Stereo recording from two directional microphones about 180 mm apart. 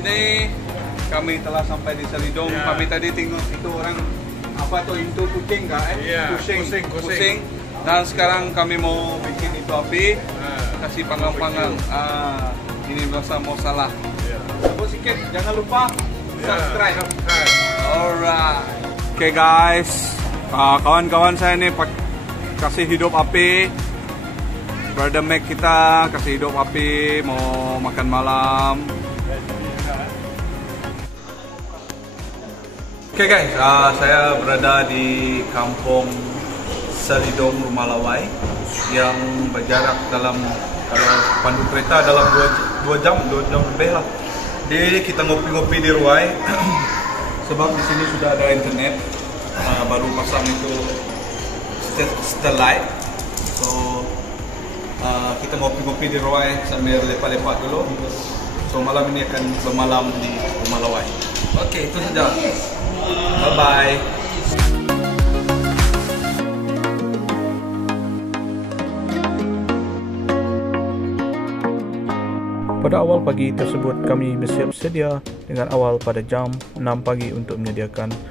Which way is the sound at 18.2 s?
15° left (ahead or behind).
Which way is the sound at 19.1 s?
5° left (ahead or behind).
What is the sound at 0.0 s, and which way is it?
Music, 10° left (ahead or behind).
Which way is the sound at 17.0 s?
Centre (ahead or behind).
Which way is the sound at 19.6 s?
5° left (ahead or behind).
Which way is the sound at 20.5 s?
5° left (ahead or behind).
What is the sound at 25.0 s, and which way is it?
Speech, 5° left (ahead or behind).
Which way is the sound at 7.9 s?
10° left (ahead or behind).